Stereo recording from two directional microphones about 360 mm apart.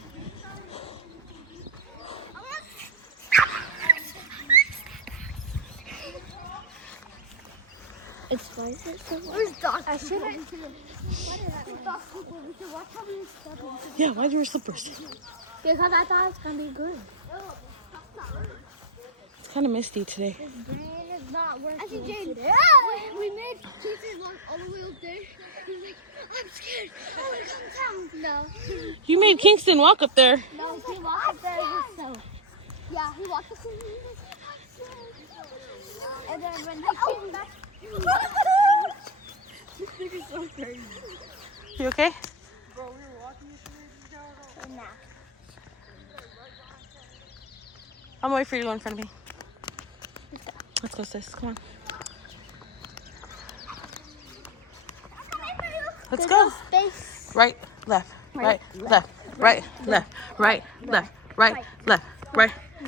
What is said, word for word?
It's why is it so Where's Doc? I shouldn't. Why did Doc sleep over here? Watch how many slippers. Yeah, why do you wear slippers? Because I thought it was going to be good. Oh, that's not right. It's kind of misty today. His brain is not working. I think Jane, yeah. we, we made Jason walk all the way up there. He's like, I'm scared. I want to come down. No. You made Kingston walk up there. No, he walked up there himself. Yeah, he walked up there. And then when he came back, this thing is so crazy. You okay? Bro, we were walking yesterday. Nah. I'm waiting for you to go in front of me. Let's go, sis. Come on. Let's go. Right, left, right, left, right, left, right, left, right, left, right.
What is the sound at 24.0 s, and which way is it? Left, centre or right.
Speech, right.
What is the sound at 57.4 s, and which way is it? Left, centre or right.
A woman's voice, centre.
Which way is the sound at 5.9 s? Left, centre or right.
Centre.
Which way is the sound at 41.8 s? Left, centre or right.
Centre.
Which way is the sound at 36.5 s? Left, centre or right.
Centre.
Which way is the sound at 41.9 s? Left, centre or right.
Centre.